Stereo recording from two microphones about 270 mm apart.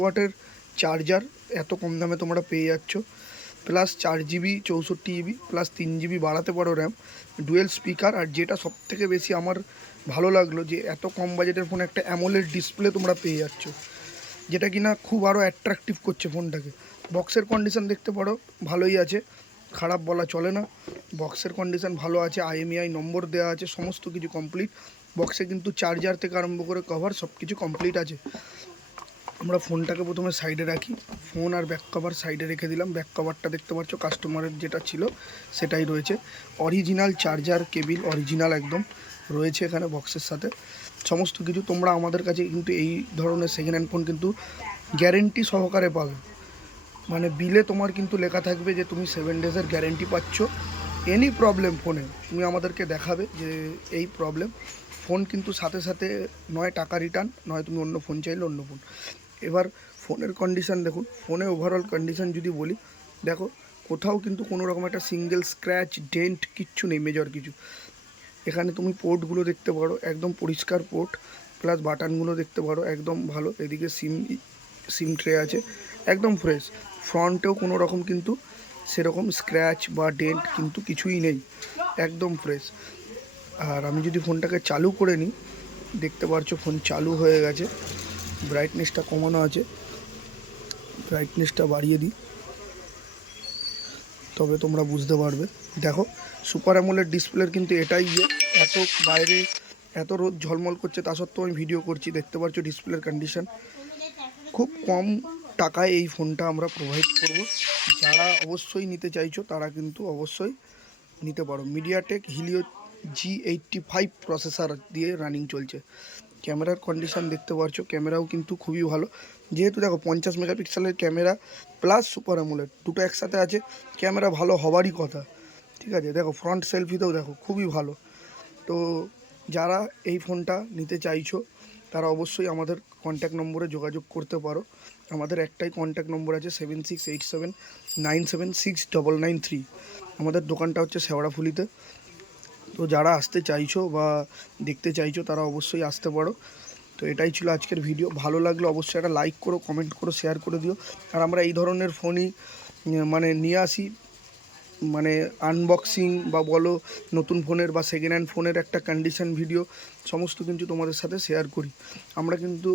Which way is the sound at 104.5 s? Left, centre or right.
Centre.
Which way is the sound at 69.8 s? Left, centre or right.
Centre.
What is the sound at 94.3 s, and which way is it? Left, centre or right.
A man's voice, centre.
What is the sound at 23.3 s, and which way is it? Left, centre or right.
Speech, centre.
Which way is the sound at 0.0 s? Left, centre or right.
Centre.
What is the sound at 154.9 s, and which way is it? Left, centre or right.
Speech, centre.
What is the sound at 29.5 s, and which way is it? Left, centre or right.
Speech, centre.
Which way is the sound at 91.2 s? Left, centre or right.
Centre.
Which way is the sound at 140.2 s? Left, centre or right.
Centre.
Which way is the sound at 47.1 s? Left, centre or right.
Centre.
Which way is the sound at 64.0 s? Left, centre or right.
Centre.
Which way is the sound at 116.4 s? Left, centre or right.
Centre.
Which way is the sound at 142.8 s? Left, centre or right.
Centre.